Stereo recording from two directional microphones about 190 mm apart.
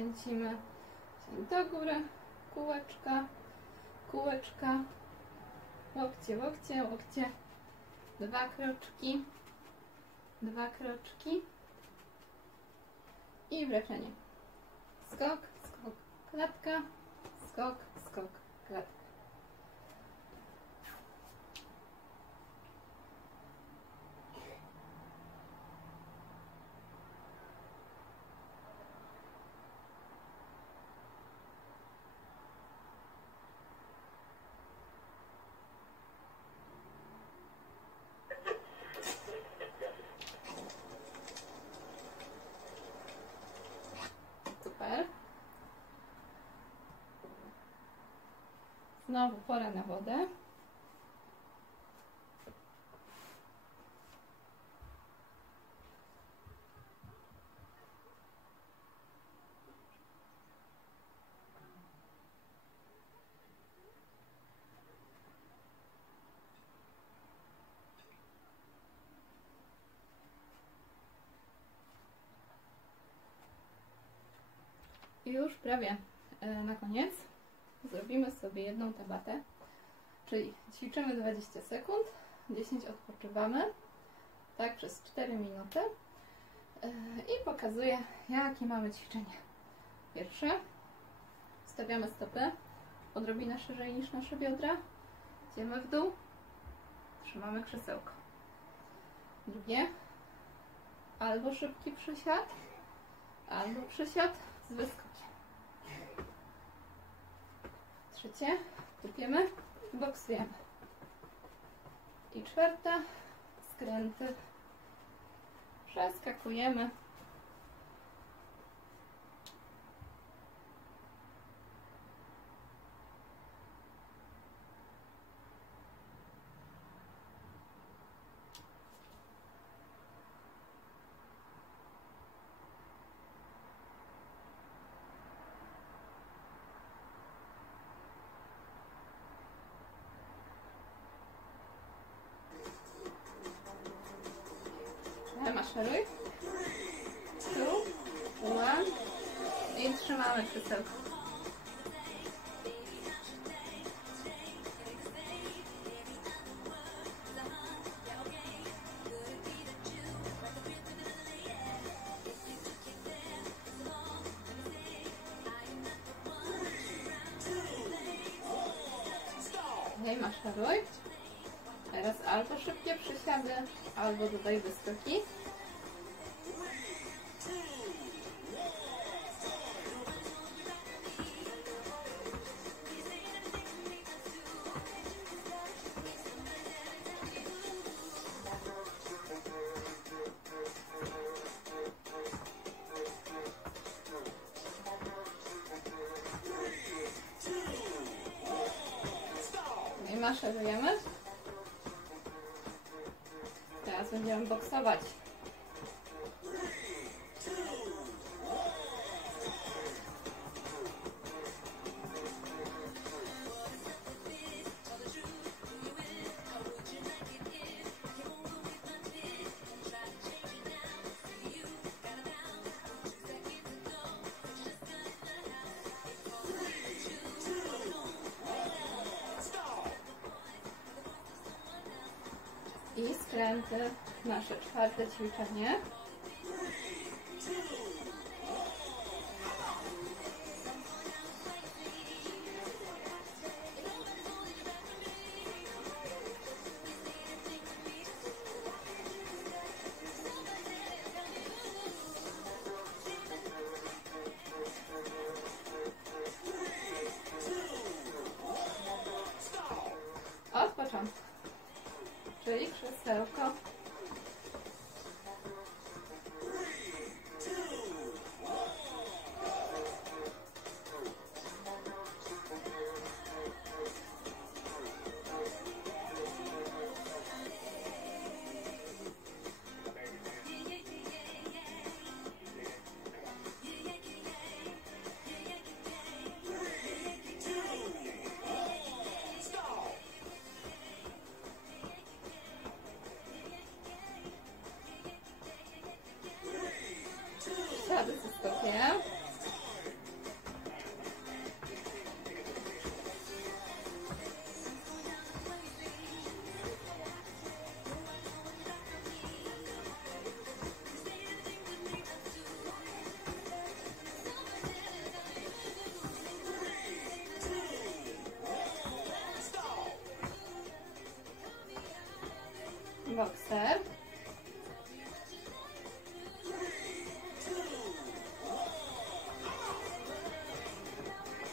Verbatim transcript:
Kręcimy do góry, kółeczka, kółeczka, łokcie, łokcie, łokcie, dwa kroczki, dwa kroczki i wleczenie. Skok, skok, klatka, skok, skok, klatka. Super. Znowu pora na wodę. I już prawie na koniec zrobimy sobie jedną tabatę, czyli ćwiczymy dwadzieścia sekund, dziesięć odpoczywamy, tak przez cztery minuty i pokazuję, jakie mamy ćwiczenie. Pierwsze, stawiamy stopy odrobinę szerzej niż nasze biodra, idziemy w dół, trzymamy krzesełko. Drugie, albo szybki przysiad, albo przysiad z wyskociem. Trzecie, tupiemy i boksujemy. I czwarta, skręty. Przeskakujemy. Maszeruj. Tu, one i trzymamy krzesełko. Hej, maszeruj. Teraz albo szybkie przysiady, albo tutaj wyskoki. I maszerujemy. Teraz będziemy boksować. I skręty, nasze czwarte ćwiczenie. Od początku. Czyli krzesełko. Przysiady ze skokiem. Bokser.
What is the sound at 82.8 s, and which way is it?
A woman's voice, 20° left (ahead or behind).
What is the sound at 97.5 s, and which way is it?
Speech, 15° left (ahead or behind).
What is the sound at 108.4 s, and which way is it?
Speech, 15° left (ahead or behind).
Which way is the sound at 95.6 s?
15° left (ahead or behind).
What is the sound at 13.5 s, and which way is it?
Speech, 20° left (ahead or behind).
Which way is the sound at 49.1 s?
30° left (ahead or behind).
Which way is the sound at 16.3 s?
15° left (ahead or behind).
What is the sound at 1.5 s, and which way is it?
A woman's voice, 20° left (ahead or behind).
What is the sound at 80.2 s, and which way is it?
A woman's voice, 20° left (ahead or behind).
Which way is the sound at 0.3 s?
20° left (ahead or behind).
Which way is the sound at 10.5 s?
20° left (ahead or behind).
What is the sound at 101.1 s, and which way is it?
Speech, 15° left (ahead or behind).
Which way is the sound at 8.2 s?
25° left (ahead or behind).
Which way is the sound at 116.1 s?
15° left (ahead or behind).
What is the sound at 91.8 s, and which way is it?
A woman's voice, 15° left (ahead or behind).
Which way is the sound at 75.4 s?
30° left (ahead or behind).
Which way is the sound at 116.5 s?
30° left (ahead or behind).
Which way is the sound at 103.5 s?
15° left (ahead or behind).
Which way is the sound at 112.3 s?
20° left (ahead or behind).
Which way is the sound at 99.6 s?
15° left (ahead or behind).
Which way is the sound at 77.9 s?
20° left (ahead or behind).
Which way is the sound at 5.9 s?
15° left (ahead or behind).